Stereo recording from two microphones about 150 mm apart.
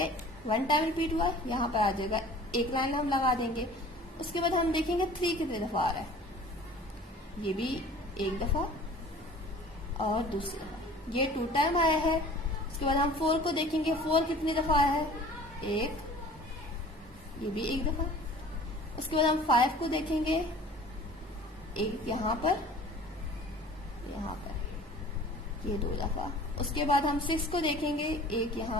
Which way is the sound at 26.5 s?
35° left (ahead or behind).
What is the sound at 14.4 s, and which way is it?
A woman's voice, 35° left (ahead or behind).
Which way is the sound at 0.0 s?
30° left (ahead or behind).